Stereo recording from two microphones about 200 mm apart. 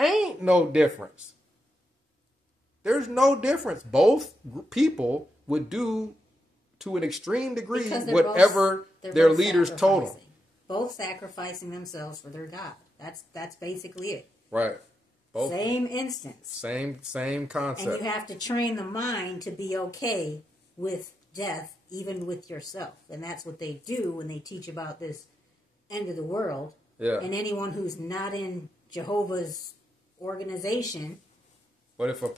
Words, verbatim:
ain't no difference. There's no difference. Both people would do, to an extreme degree, whatever both, their leaders told them. Both sacrificing themselves for their God. That's that's basically it. Right. Both. Same instance. Same same concept. And you have to train the mind to be okay with death, even with yourself. And that's what they do when they teach about this end of the world. Yeah. And anyone who's not in Jehovah's organization. But if a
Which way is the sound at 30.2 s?
20° left (ahead or behind).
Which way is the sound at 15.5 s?
20° left (ahead or behind).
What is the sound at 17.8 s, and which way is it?
Speech, 20° left (ahead or behind).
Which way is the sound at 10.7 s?
20° left (ahead or behind).